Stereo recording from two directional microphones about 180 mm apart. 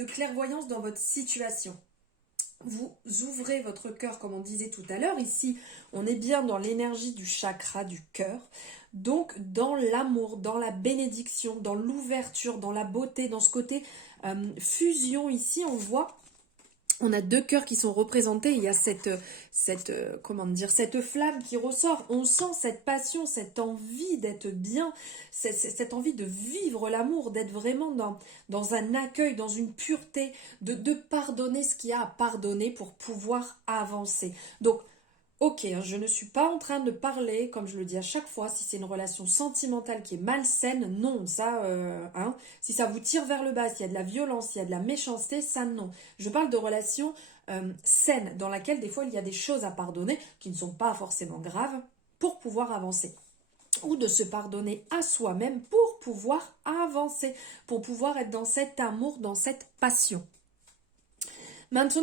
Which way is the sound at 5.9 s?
35° right (ahead or behind).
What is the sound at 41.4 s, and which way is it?
Speech, 35° right (ahead or behind).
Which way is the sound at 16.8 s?
55° right (ahead or behind).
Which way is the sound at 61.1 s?
40° right (ahead or behind).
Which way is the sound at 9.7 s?
40° right (ahead or behind).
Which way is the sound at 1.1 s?
60° right (ahead or behind).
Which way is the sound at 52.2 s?
40° right (ahead or behind).